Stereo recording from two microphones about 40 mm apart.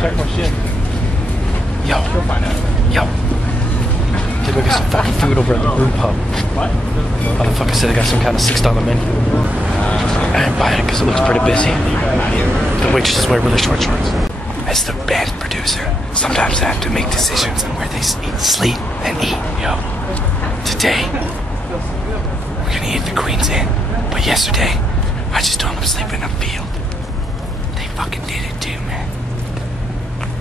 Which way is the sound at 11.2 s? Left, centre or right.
Left.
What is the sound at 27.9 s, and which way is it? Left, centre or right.
Speech, centre.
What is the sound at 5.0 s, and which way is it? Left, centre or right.
Speech, centre.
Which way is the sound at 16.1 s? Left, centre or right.
Left.